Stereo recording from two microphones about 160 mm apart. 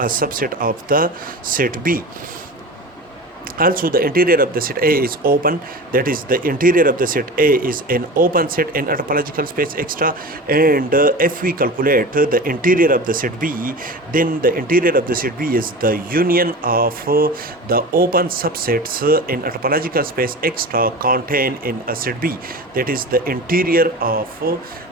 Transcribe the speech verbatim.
a subset of the set B. Also, the interior of the set A is open. That is, the interior of the set A is an open set in a topological space extra. And uh, if we calculate uh, the interior of the set B, then the interior of the set B is the union of uh, the open subsets uh, in a topological space extra contained in a set B. That is the interior of uh,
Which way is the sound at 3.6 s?
65° right (ahead or behind).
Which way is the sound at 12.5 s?
60° right (ahead or behind).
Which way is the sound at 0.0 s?
60° right (ahead or behind).